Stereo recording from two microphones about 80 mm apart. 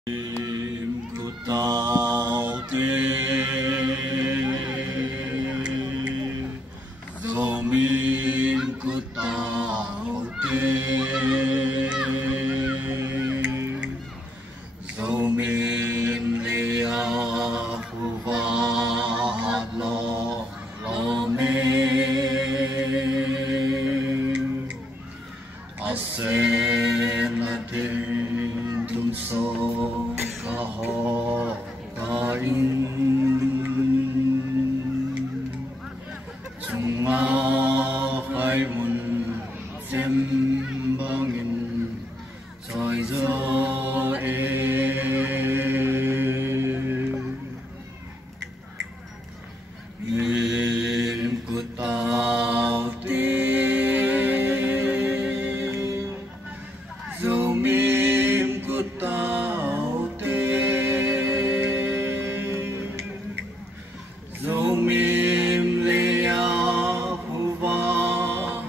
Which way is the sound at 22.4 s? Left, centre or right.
Centre.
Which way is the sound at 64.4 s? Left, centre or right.
Right.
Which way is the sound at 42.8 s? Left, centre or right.
Centre.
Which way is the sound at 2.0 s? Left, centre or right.
Right.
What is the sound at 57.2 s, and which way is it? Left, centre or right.
Mantra, right.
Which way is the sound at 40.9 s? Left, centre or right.
Right.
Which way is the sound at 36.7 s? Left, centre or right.
Right.